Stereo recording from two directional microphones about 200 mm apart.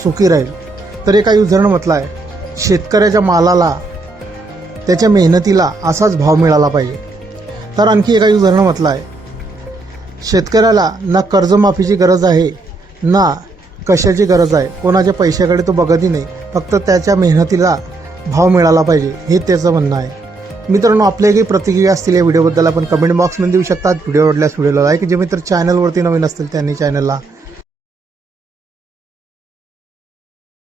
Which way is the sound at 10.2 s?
20° right (ahead or behind).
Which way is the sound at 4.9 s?
20° right (ahead or behind).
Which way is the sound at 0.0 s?
15° right (ahead or behind).